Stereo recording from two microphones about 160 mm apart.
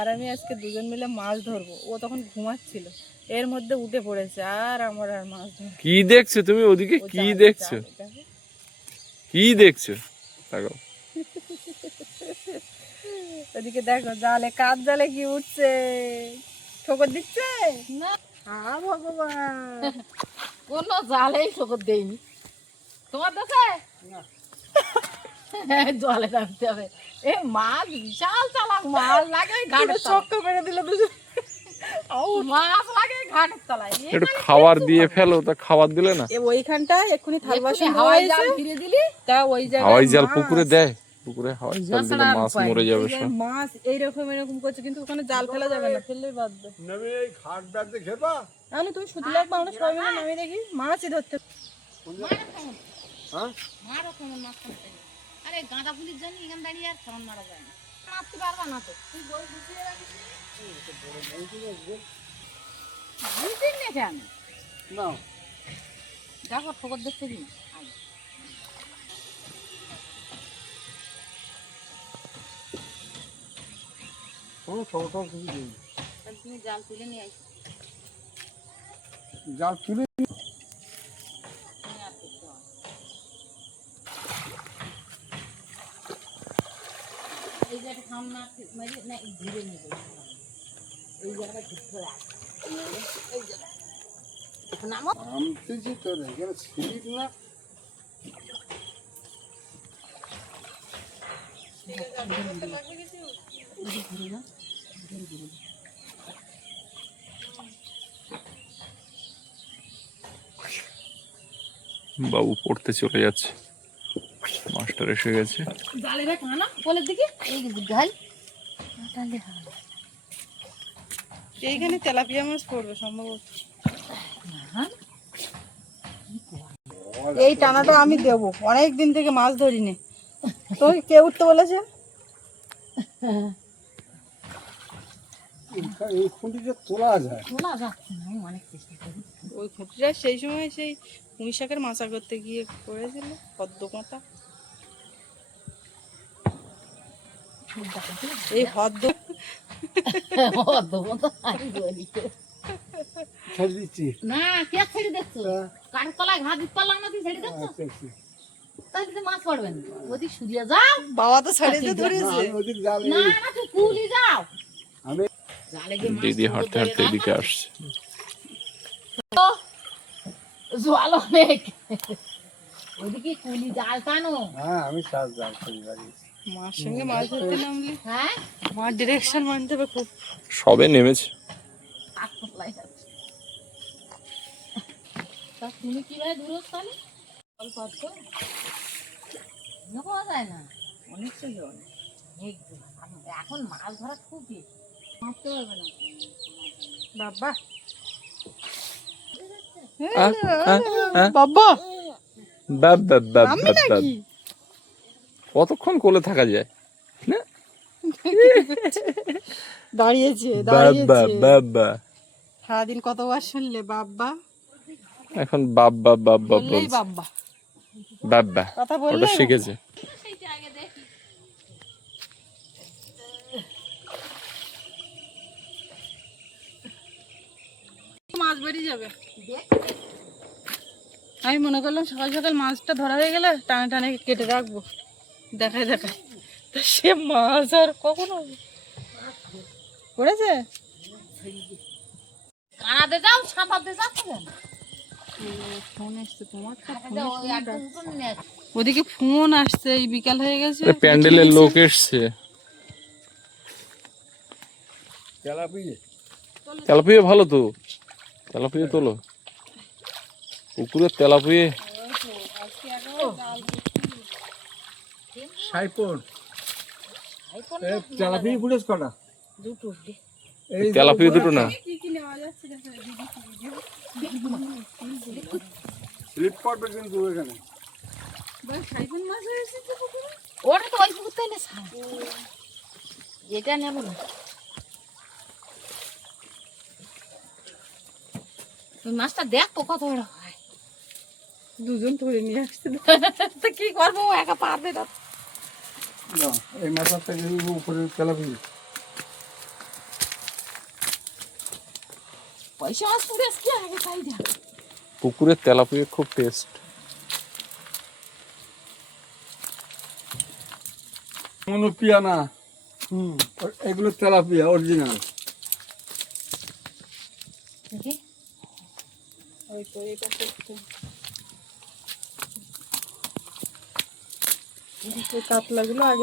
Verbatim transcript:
আর আমি আজকে দুজন মিলে মাছ ধরবো। ও তখন ঘুমাচ্ছিল, এর মধ্যে উঠে পড়েছে আর আমার আর মাছ ধর। কি দেখছো তুমি ওদিকে? কি দেখছো? কি দেখছো? দেখো ওদিকে, দেখো জালে, কাজ জালে কি উঠছে, ঠোকর দিচ্ছে না। হ্যাঁ ভগবান, কোন জালেই ঠোকর দেয়নি তোমার দেখে না। জলে নামতে হবে। এ মাছ বিশাল চালাক, মাছ লাগে ঘাটে, চক্কর মেরে দিল দুজন। মাছ লাগে ঘাটের তলায়, একটু খাবার দিয়ে ফেলো। তা খাবার দিলে না? ওইখানটা এক্ষুনি থাল বাসন হাওয়াই জাল ফিরে দিলি, তা ওই জায়গায় হাওয়াই জাল পুকুরে দেয়, পুকুরে হাওয়াই জাল দিলে মাছ মরে যাবে সব। মাছ এইরকম এরকম করছে, কিন্তু ওখানে জাল ফেলা যাবে না, ফেললেই বাদ দে। নবী এই ঘাট ডাকতে খেবা, তাহলে তুমি শুধু লাগবে, আমরা সবাই মিলে নামিয়ে দেখি মাছই ধরতে। হ্যাঁ মারো কেমন মাছ ধরতে। আরে গাঁদা ফুলের জন্য এখানে দাঁড়িয়ে আর ফোন মারা যায় না, মারতে পারবা না তো। তুই বল বুঝিয়ে রাখিস তো, বড় বলতে যাবে বুঝিস না কেন? না দেখো ঠোকর দেখতে দিন। ও ঠোকর ঠোকর কিছু দিন, তুমি জাল তুলে নিয়ে আইছো। জাল তুলে এই জায়গাটা খাম না, মানে না এই ধীরে নিয়ে যাবে, এই জায়গাটা ঘুরতে রাখ, এই জায়গা নামো আমতে যে তোর এখানে স্লিপ না। লাগবে কিছু ঘুরে না, ঘুরে ঘুরে বাবু পড়তে চলে যাচ্ছে, মাস্টার এসে গেছে। জালে রাখ না পোলের দিকে, এই গাল তাহলে হবে। এইখানে তেলাপিয়া মাছ পড়বে সম্ভবত। এই টানাটা আমি দেবো, অনেক দিন থেকে মাছ ধরিনি। তোকে কে উঠতে বলেছে? এই খুঁটিটা তোলা যায়, তোলা যাচ্ছে না, অনেক চেষ্টা করি। ওই খুঁটিটা সেই সময় সেই পুঁই শাকের মাচা করতে গিয়ে পড়েছিল পদ্ম পাতা। এই হদ্দ হদ্দ পাতা আমি বলি ছেড়ে দিচ্ছি না। কে ছেড়ে দিচ্ছ? কাঠের তলায় ঘা দিতে পারলাম না, তুই ছেড়ে দিচ্ছ? তাহলে তো মাছ পড়বে না। ওদিক সরিয়ে যাও, বাবা তো ছাড়িয়ে ধরেছে। না না তুই কুলি যাও, আমি জালে গিয়ে মাছ দিদি হাঁটতে হাঁটতে এদিকে আসছে। জল অনেক, ওদিকে কুলি জাল টানো। হ্যাঁ আমি সাত জাল ফেলি বাড়ি। মার সঙ্গে মাছ ধরতে নামলি? হ্যাঁ মার ডিরেকশন মানতে হবে খুব। সবে নেমেছে। তা তুমি কিভাবে দূরত পানি অল্প অল্প পাওয়া যায় না, অনেক জল এখন মাছ ধরা খুব বেশি, মারতে পারবে না বাবা বাবা বাবা কতক্ষণ কোলে থাকা যায় না? দাঁড়িয়েছে দাঁড়িয়েছে সারাদিন কতবার শুনলে বাবা, এখন বাবা বাবা বাবা বাবা কথা বললে শিখেছে। মাছ বেরিয়ে যাবে, আমি মনে করলাম সকাল সকাল মাছটা ধরা হয়ে গেলে টানে টানে কেটে রাখবো, দেখায় দেখায় তা সে মাছ আর কখন হবে পড়েছে। কানাতে যাও ছাপাতে যাচ্ছে ফোন আসছে তোমার, ওদিকে ফোন আসছে, এই বিকাল হয়ে গেছে প্যান্ডেলের লোক এসছে। তেলাপিয়া ভালো তো, তেলাপিয়া তোলো, পুকুরের তেলাপিয়া তেলাপিয়া দুটো না এটা নেব না, মাছটা দেখো কত বড় হয়, দুজন ধরে নিয়ে আসছে তো কি করবো, একা পারবে না। এই মাছটা উপরে তেলাপিয়া পয়সা মাছ পুরো কি আগে খাই যা, পুকুরের তেলাপিয়া খুব টেস্ট। মনোপিয়া না, হুম এগুলো তেলাপিয়া অরিজিনাল। দেখি ওই তো এটা করতে এই কাতলাগুলো আগে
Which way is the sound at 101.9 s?
20° left (ahead or behind).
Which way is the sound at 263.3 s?
45° right (ahead or behind).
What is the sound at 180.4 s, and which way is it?
Speech, 15° left (ahead or behind).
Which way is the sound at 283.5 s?
10° right (ahead or behind).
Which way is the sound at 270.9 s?
10° left (ahead or behind).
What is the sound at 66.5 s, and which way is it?
Speech, 30° left (ahead or behind).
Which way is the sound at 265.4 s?
Centre (ahead or behind).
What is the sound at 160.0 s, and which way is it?
A woman's voice, 15° left (ahead or behind).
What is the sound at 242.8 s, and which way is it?
A woman's voice, centre (ahead or behind).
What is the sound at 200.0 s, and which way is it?
Speech, 15° left (ahead or behind).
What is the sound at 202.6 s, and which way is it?
Speech, 15° left (ahead or behind).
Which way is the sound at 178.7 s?
55° left (ahead or behind).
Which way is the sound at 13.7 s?
5° left (ahead or behind).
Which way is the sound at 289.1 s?
Centre (ahead or behind).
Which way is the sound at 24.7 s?
55° right (ahead or behind).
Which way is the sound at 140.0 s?
70° left (ahead or behind).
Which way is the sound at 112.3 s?
10° left (ahead or behind).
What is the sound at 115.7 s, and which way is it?
Speech, 40° left (ahead or behind).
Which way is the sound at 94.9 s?
5° left (ahead or behind).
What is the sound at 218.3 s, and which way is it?
Speech, 15° left (ahead or behind).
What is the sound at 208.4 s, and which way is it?
Speech, 10° left (ahead or behind).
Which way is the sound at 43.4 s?
25° right (ahead or behind).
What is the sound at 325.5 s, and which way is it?
Speech, 75° right (ahead or behind).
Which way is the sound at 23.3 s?
5° left (ahead or behind).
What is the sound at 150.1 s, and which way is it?
Speech, 45° left (ahead or behind).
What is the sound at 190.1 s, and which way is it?
Speech, 60° left (ahead or behind).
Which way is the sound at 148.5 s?
55° left (ahead or behind).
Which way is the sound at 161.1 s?
60° left (ahead or behind).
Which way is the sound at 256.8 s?
15° left (ahead or behind).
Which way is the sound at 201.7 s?
5° left (ahead or behind).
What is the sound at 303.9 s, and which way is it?
Speech, 20° left (ahead or behind).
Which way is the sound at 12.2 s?
20° left (ahead or behind).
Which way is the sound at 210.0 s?
35° left (ahead or behind).